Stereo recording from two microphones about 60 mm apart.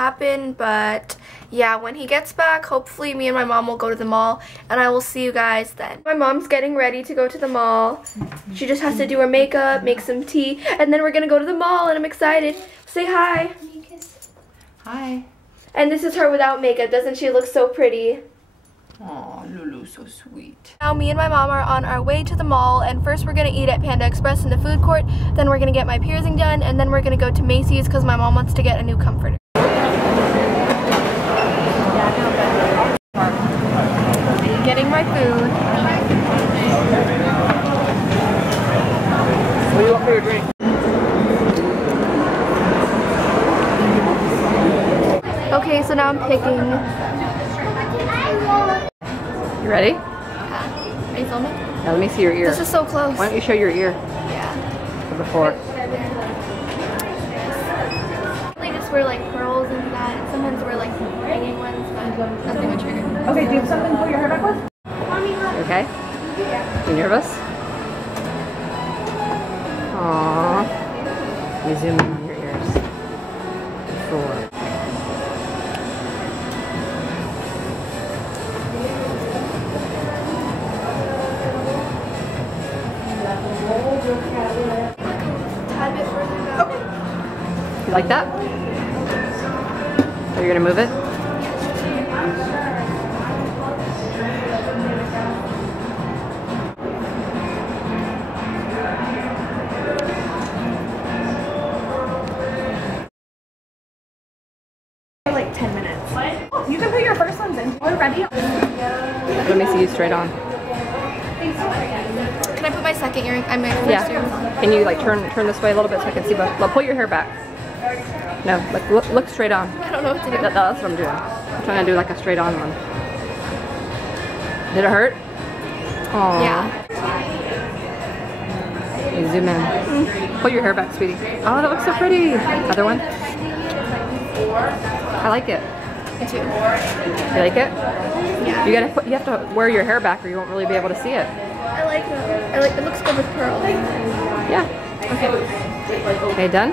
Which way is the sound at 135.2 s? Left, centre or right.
Centre.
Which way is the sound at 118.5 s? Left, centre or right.
Centre.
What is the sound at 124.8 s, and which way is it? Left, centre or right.
A woman's voice, centre.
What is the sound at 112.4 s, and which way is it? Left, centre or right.
A woman's voice, centre.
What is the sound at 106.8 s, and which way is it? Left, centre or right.
Speech, left.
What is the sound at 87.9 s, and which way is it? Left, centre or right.
Speech, centre.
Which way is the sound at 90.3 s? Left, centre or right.
Centre.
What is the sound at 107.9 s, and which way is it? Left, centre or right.
Speech, left.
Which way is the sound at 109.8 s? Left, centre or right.
Centre.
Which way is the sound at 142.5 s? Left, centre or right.
Centre.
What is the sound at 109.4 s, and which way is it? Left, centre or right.
A woman's voice, centre.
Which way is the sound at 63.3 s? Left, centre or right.
Centre.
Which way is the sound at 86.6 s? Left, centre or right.
Centre.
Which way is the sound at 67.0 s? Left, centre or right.
Centre.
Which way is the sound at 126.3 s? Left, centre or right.
Centre.